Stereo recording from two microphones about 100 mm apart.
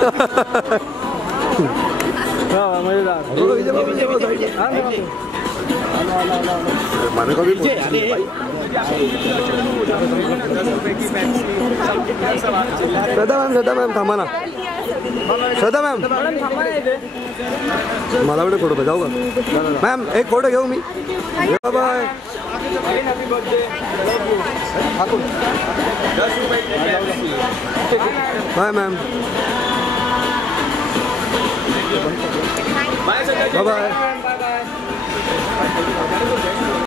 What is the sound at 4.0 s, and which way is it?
Speech, 60° right (ahead or behind).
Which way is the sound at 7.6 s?
60° right (ahead or behind).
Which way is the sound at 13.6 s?
Centre (ahead or behind).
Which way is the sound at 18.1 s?
Centre (ahead or behind).